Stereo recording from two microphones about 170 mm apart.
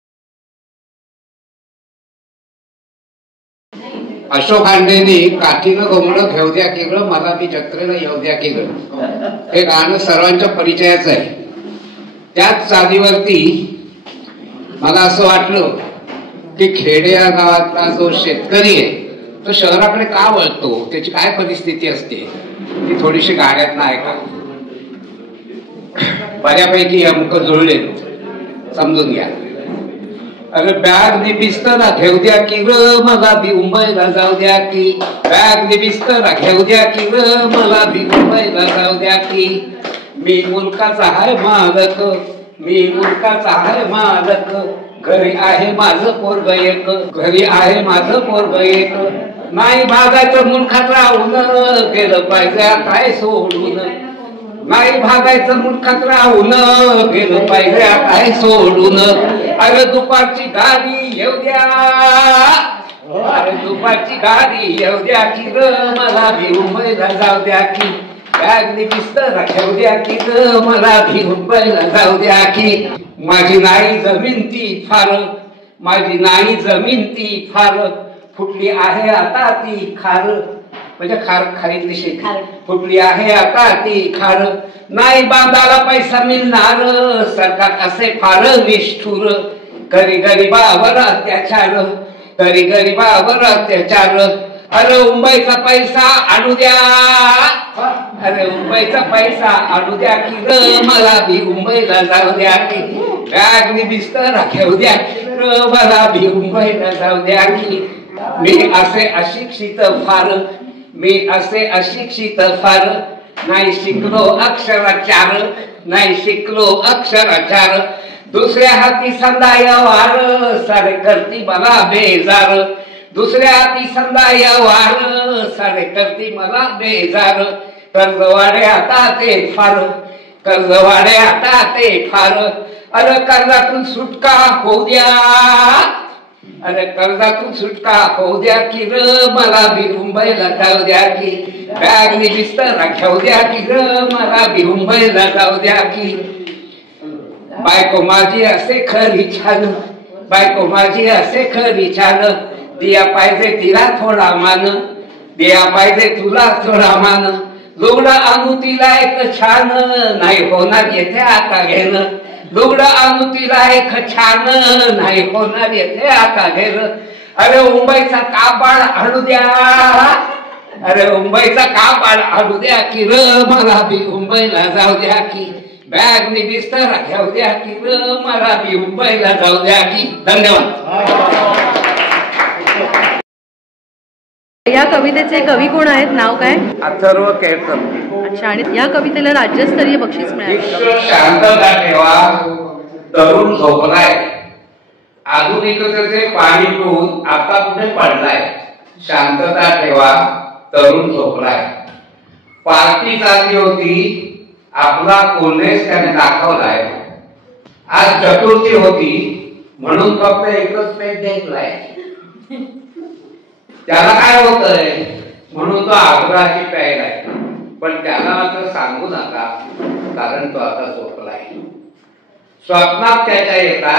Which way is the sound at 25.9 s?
85° right.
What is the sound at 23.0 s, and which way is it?
A man's voice, 90° right.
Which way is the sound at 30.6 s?
80° right.